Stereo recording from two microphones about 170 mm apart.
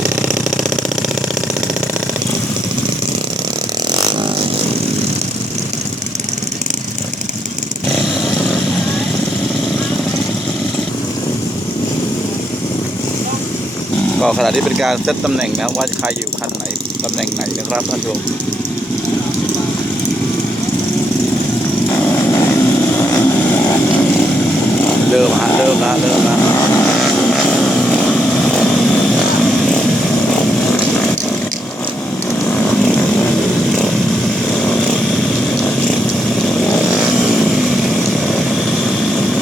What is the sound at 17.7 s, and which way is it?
Speech, 5° right (ahead or behind).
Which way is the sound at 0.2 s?
Centre (ahead or behind).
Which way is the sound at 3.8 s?
25° right (ahead or behind).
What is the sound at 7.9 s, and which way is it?
Chainsaw, centre (ahead or behind).